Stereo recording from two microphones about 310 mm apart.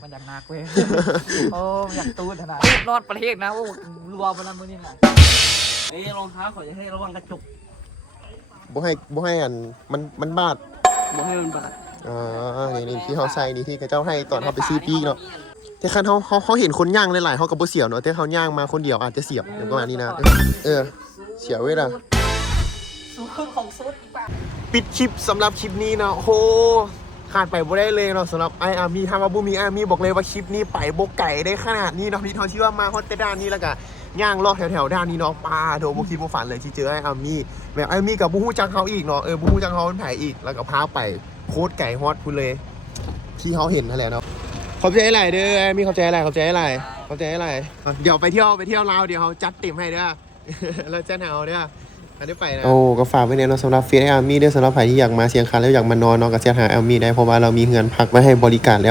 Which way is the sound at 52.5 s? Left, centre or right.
Centre.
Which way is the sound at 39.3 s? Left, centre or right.
Centre.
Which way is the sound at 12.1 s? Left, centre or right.
Centre.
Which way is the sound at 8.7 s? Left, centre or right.
Centre.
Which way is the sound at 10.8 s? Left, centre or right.
Centre.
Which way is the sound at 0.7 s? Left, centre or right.
Centre.